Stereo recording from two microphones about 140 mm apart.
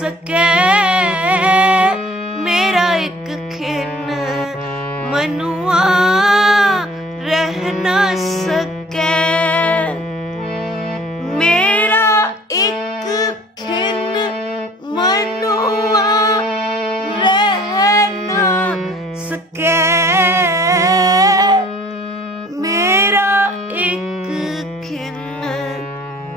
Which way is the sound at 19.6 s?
20° right (ahead or behind).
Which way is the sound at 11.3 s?
5° left (ahead or behind).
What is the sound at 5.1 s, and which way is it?
Music, 5° right (ahead or behind).